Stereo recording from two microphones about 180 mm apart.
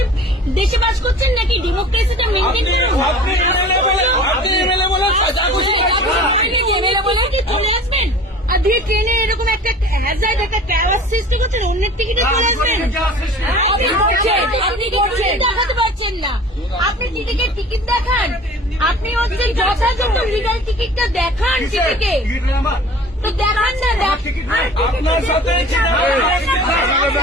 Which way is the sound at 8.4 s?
55° right (ahead or behind).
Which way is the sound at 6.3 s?
35° right (ahead or behind).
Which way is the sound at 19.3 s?
10° right (ahead or behind).